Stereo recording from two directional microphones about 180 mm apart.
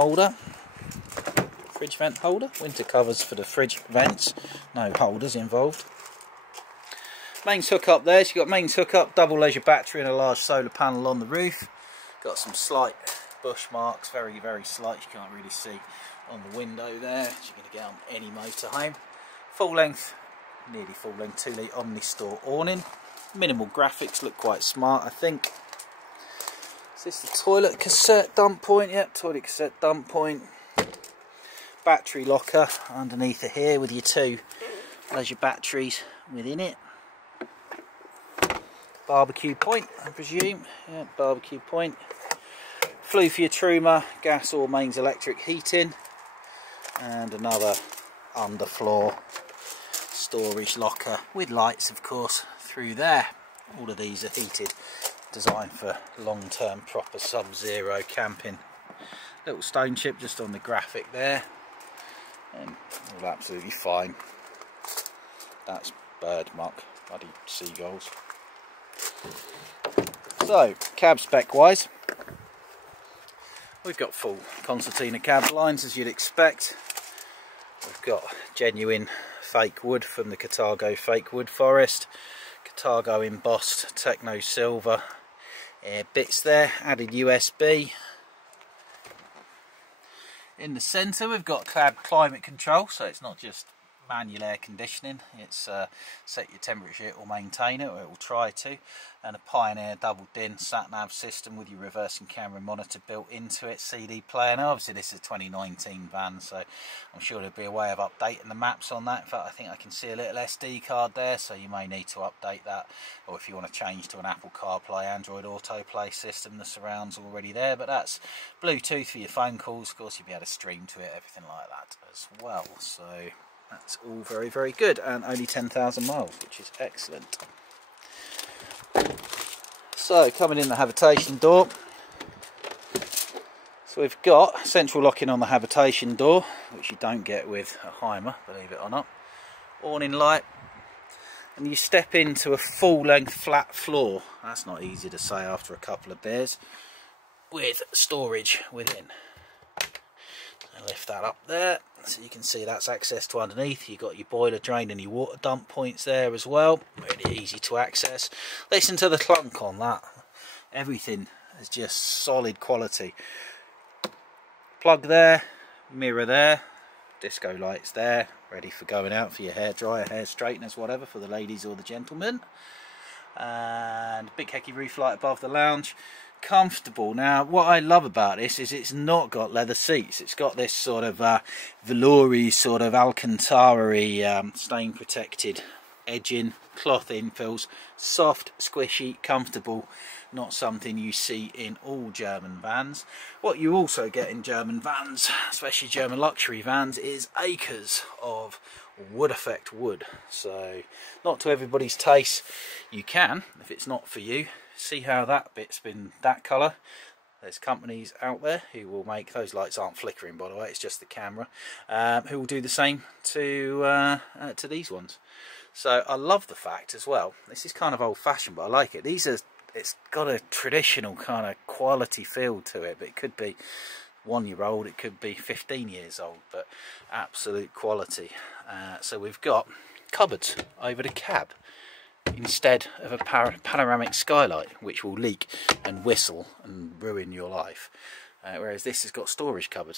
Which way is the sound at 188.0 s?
15° right (ahead or behind).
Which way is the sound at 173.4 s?
Centre (ahead or behind).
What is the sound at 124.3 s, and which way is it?
Speech, 5° right (ahead or behind).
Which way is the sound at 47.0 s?
15° left (ahead or behind).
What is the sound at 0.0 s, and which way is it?
Speech, 30° left (ahead or behind).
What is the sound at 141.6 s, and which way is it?
Speech, 10° left (ahead or behind).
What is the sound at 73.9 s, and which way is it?
Speech, 10° left (ahead or behind).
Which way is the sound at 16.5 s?
30° left (ahead or behind).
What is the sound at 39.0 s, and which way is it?
Speech, 10° left (ahead or behind).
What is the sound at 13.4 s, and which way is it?
Speech, 5° left (ahead or behind).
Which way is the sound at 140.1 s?
Centre (ahead or behind).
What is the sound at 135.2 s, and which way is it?
Speech, centre (ahead or behind).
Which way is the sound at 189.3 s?
10° left (ahead or behind).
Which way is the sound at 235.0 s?
20° left (ahead or behind).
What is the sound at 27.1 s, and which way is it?
Speech, 25° left (ahead or behind).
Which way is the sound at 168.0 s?
10° left (ahead or behind).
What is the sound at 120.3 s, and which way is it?
Speech, 15° right (ahead or behind).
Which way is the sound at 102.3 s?
25° right (ahead or behind).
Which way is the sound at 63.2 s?
15° left (ahead or behind).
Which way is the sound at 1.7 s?
30° left (ahead or behind).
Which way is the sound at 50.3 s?
30° left (ahead or behind).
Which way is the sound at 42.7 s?
10° left (ahead or behind).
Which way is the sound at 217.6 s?
20° left (ahead or behind).